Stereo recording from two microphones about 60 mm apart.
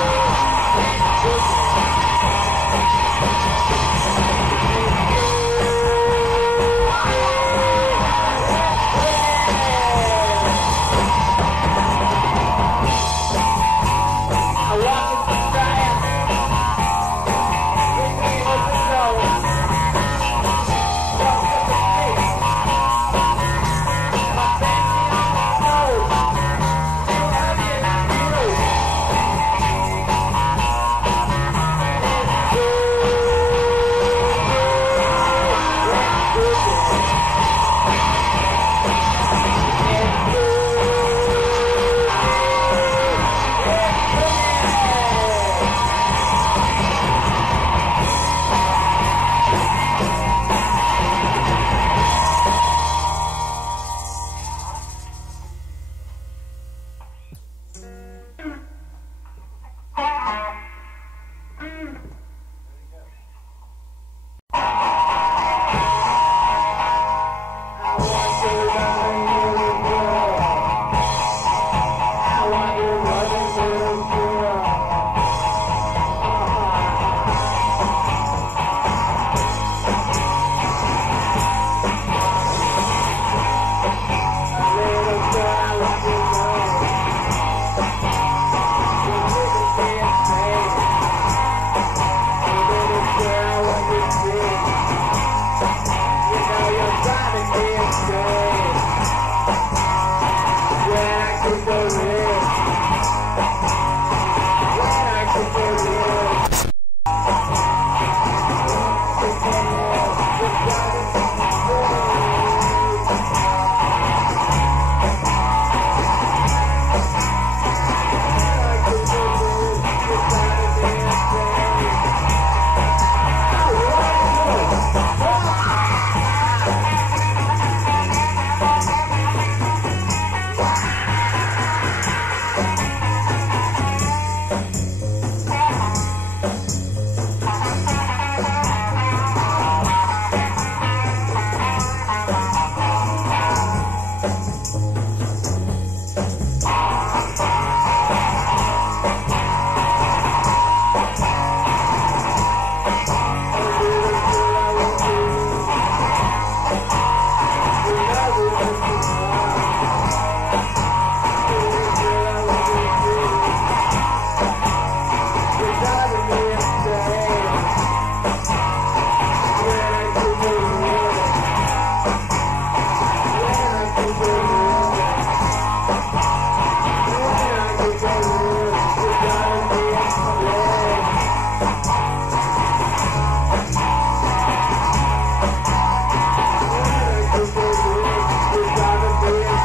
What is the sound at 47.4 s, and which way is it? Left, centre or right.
Music, left.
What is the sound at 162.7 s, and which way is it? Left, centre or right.
Music, left.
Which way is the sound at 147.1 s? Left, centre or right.
Left.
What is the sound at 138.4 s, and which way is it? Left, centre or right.
Music, left.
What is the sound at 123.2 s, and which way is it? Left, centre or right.
Music, left.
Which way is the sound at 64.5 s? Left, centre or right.
Left.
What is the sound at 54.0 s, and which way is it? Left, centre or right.
Music, left.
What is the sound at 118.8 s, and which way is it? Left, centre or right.
Music, left.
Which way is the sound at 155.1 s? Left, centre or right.
Left.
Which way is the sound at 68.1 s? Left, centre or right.
Left.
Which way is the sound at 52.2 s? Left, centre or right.
Left.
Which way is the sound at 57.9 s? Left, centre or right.
Left.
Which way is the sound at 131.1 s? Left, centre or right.
Left.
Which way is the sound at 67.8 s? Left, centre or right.
Left.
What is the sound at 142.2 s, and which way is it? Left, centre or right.
Music, left.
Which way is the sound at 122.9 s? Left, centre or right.
Left.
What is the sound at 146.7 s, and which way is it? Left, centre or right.
Music, left.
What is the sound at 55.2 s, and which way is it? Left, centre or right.
Music, centre.